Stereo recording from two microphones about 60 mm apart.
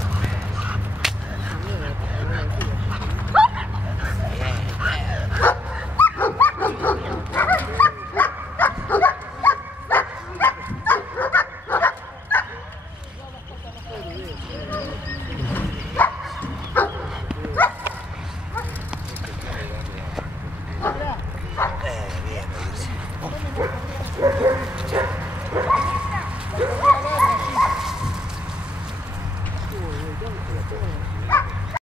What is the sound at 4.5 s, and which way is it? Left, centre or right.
Vehicle, centre.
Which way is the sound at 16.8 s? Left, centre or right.
Left.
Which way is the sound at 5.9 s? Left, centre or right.
Left.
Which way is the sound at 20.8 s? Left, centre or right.
Left.